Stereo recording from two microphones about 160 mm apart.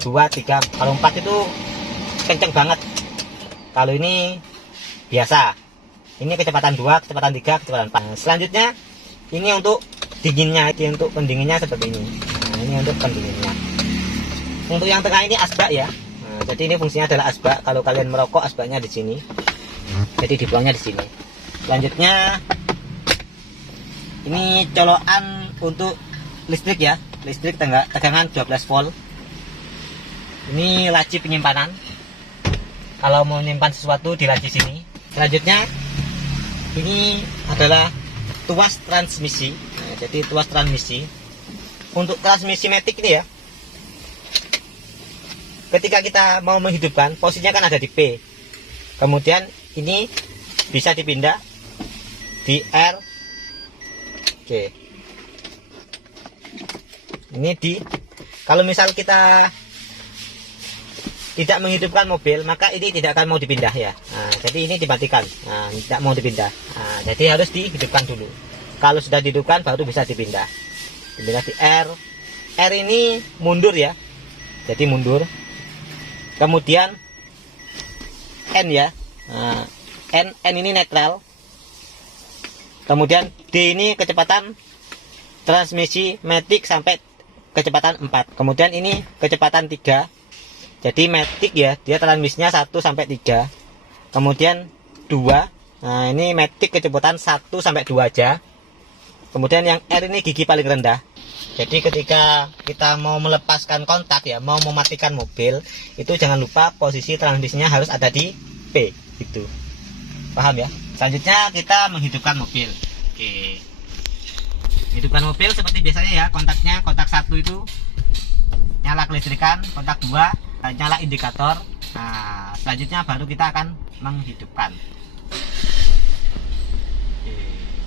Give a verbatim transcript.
dua, tiga. Kalau empat itu kenceng banget. Kalau ini biasa. Ini kecepatan dua, kecepatan tiga, kecepatan empat. Nah, selanjutnya ini untuk dinginnya, ini untuk pendinginnya seperti ini. Nah, ini untuk pendinginnya. Untuk yang tengah ini asbak ya. Nah, jadi ini fungsinya adalah asbak. Kalau kalian merokok, asbaknya di sini. Jadi dibuangnya di sini. Selanjutnya ini colokan untuk listrik ya. Listrik tegangan dua belas volt. Ini laci penyimpanan. Kalau mau menyimpan sesuatu di laci sini. Selanjutnya ini adalah tuas transmisi. Nah, jadi tuas transmisi untuk transmisi matic ini ya. Ketika kita mau menghidupkan, posisinya kan ada di P. Kemudian ini bisa dipindah di R. Oke. Ini di, kalau misal kita tidak menghidupkan mobil, maka ini tidak akan mau dipindah ya. Nah, jadi ini dimatikan. Nah, tidak mau dipindah. Nah, jadi harus dihidupkan dulu. Kalau sudah dihidupkan baru bisa dipindah. Dipindah di R. R ini mundur ya. Jadi mundur. Kemudian N ya. Nah, N N ini netral. Kemudian D ini kecepatan transmisi matic sampai kecepatan empat. Kemudian ini kecepatan tiga. Jadi matic ya, dia transmisinya satu sampai tiga. Kemudian dua. Nah, ini matic kecepatan satu sampai dua aja. Kemudian yang R ini gigi paling rendah. Jadi ketika kita mau melepaskan kontak ya, mau mematikan mobil, itu jangan lupa posisi transmisinya harus ada di P gitu. Paham ya? Selanjutnya kita menghidupkan mobil. Oke. Hidupkan mobil seperti biasanya ya, kontaknya kontak satu itu nyala kelistrikan, kontak dua nyala indikator. Nah, selanjutnya baru kita akan menghidupkan.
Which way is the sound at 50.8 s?
50° right (ahead or behind).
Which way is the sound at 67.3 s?
50° right (ahead or behind).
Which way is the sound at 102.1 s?
55° right (ahead or behind).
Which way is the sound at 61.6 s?
50° right (ahead or behind).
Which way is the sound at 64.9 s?
45° right (ahead or behind).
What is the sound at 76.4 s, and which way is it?
Speech, 50° right (ahead or behind).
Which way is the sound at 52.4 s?
50° right (ahead or behind).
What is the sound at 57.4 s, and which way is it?
A man's voice, 55° right (ahead or behind).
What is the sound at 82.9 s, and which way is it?
Speech, 50° right (ahead or behind).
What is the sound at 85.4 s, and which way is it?
Speech, 50° right (ahead or behind).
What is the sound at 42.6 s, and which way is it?
Speech, 55° right (ahead or behind).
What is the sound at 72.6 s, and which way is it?
Speech, 55° right (ahead or behind).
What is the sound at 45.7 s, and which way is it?
A man's voice, 60° right (ahead or behind).